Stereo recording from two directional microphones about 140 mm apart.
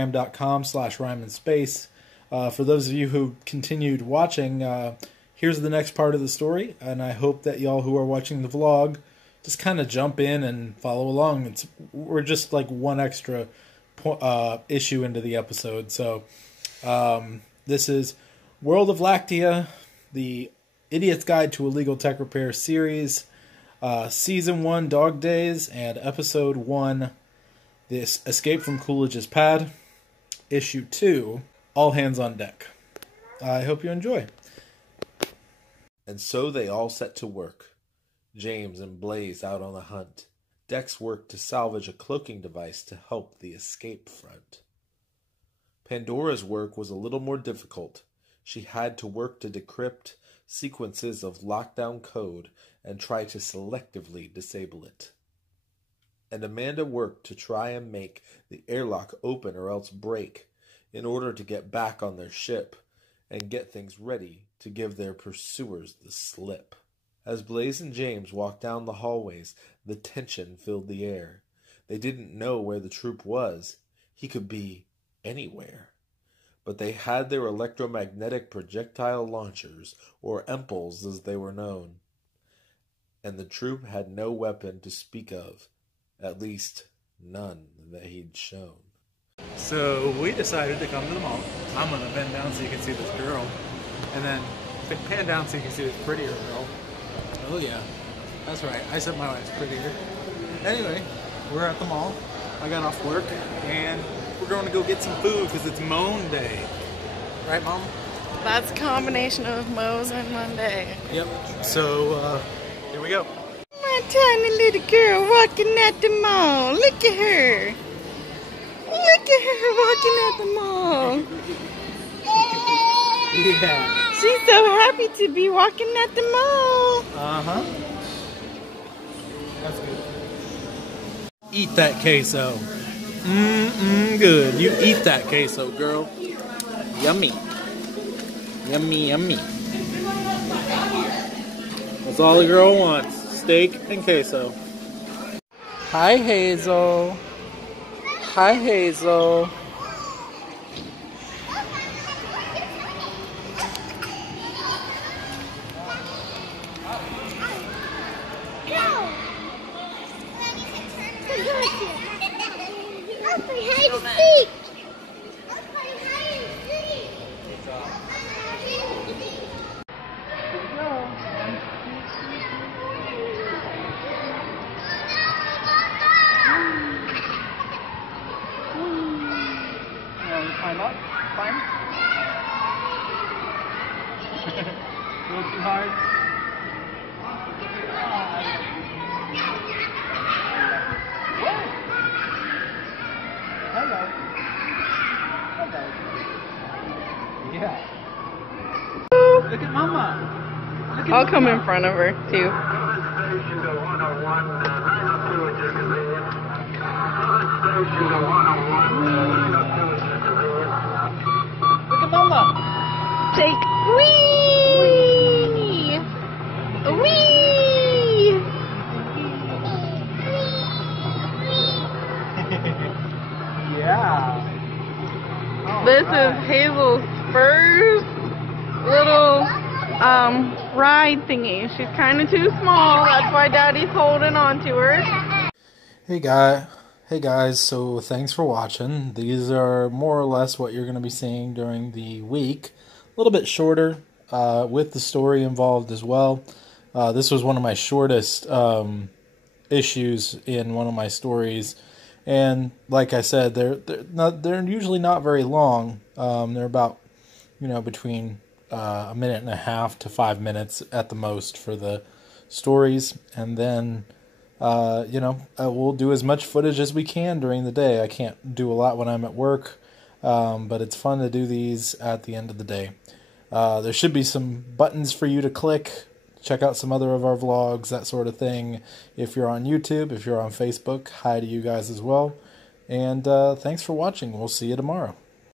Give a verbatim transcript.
dot com slash rhyme and space. Uh, for those of you who continued watching, uh, here's the next part of the story, and I hope that y'all who are watching the vlog just kind of jump in and follow along. It's, we're just like one extra po uh, issue into the episode. So um, this is World of Lactia, the Idiot's Guide to Illegal Tech Repair series, uh, Season one, Dog Days, and Episode one, this Escape from Coolidge's Pad, Issue two, All Hands on Deck. I hope you enjoy. And so they all set to work. James and Blaze out on the hunt. Dex worked to salvage a cloaking device to help the escape front. Pandora's work was a little more difficult. She had to work to decrypt sequences of lockdown code and try to selectively disable it. And Amanda worked to try and make the airlock open or else break in order to get back on their ship and get things ready to give their pursuers the slip. As Blaze and James walked down the hallways, the tension filled the air. They didn't know where the troop was. He could be anywhere. But they had their electromagnetic projectile launchers, or E M P Ls as they were known. And the troop had no weapon to speak of. At least, none that he'd shown. So we decided to come to the mall. I'm going to bend down so you can see this girl. And then pan down so you can see this prettier girl. Oh yeah, that's right. I said my wife's prettier. Anyway, we're at the mall. I got off work and we're going to go get some food because it's Moan Day. Right, Mom? That's a combination of Moe's and Monday. Yep. So, uh, here we go. My tiny little girl walking at the mall. Look at her. Look at her walking at the mall. Yeah. She's so happy to be walking at the mall. Uh-huh. That's good. Eat that queso. Mmm, good. You eat that queso, girl. Yummy. Yummy, yummy. That's all the girl wants. Steak and queso. Hi, Hazel. Hi, Hazel. Climb up? Climb? A little too hard? Whoa! Hello. Hello. Yeah. Look at Mama. Look at I'll Mama. Come in front of her, too. Mama. Take wee wee. Yeah. Oh, this right. is Hazel's first little um ride thingy. She's kind of too small. That's why Daddy's holding on to her. Hey guy. Hey guys, so thanks for watching. These are more or less what you're going to be seeing during the week. A little bit shorter, uh, with the story involved as well. Uh, this was one of my shortest um, issues in one of my stories. And like I said, they're, they're, not, they're usually not very long. Um, they're about, you know, between uh, a minute and a half to five minutes at the most for the stories. And then... Uh, you know, uh, we'll do as much footage as we can during the day. I can't do a lot when I'm at work, um, but it's fun to do these at the end of the day. Uh, there should be some buttons for you to click, check out some other of our vlogs, that sort of thing. If you're on YouTube, if you're on Facebook, hi to you guys as well. And uh, thanks for watching. We'll see you tomorrow.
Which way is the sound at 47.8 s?
15° left (ahead or behind).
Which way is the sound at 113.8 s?
15° left (ahead or behind).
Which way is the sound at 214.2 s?
25° left (ahead or behind).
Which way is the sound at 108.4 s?
Centre (ahead or behind).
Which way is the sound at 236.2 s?
5° left (ahead or behind).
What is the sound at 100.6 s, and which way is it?
A man's voice, 25° left (ahead or behind).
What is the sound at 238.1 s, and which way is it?
Speech, 5° left (ahead or behind).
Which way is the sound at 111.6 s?
30° left (ahead or behind).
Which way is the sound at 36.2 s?
10° left (ahead or behind).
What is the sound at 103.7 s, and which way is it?
Speech, 15° left (ahead or behind).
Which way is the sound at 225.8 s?
20° left (ahead or behind).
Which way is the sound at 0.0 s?
5° left (ahead or behind).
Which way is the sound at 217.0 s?
40° left (ahead or behind).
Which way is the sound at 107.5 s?
20° left (ahead or behind).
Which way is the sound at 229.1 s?
15° left (ahead or behind).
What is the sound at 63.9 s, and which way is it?
Speech, 15° left (ahead or behind).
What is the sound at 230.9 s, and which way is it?
A woman's voice, 10° left (ahead or behind).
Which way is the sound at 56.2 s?
15° left (ahead or behind).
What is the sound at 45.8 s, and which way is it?
Speech, 15° left (ahead or behind).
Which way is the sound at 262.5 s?
5° left (ahead or behind).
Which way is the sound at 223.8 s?
20° left (ahead or behind).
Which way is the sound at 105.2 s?
15° left (ahead or behind).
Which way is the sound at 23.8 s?
5° left (ahead or behind).